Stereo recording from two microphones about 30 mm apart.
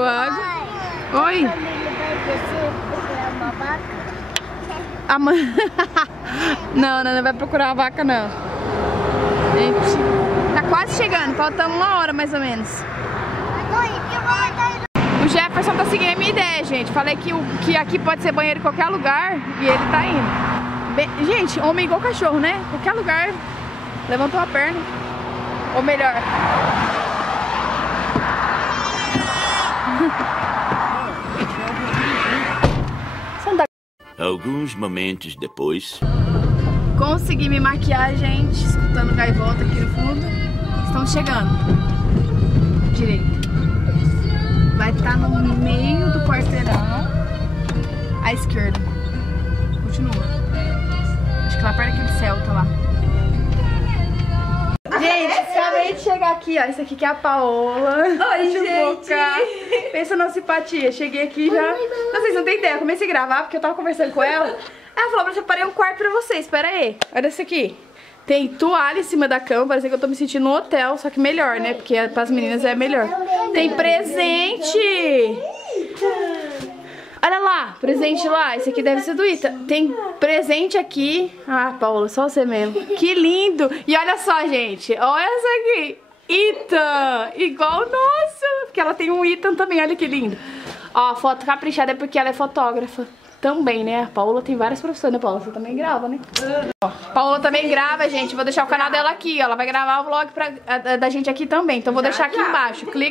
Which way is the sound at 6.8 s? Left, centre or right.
Right.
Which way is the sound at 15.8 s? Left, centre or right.
Centre.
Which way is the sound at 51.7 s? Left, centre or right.
Centre.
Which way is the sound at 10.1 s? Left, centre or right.
Right.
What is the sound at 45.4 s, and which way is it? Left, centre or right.
Music, centre.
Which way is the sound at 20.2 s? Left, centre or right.
Right.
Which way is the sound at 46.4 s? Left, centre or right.
Centre.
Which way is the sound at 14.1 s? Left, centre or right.
Centre.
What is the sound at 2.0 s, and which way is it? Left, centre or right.
Vehicle, right.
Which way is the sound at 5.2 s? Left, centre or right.
Centre.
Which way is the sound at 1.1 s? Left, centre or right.
Centre.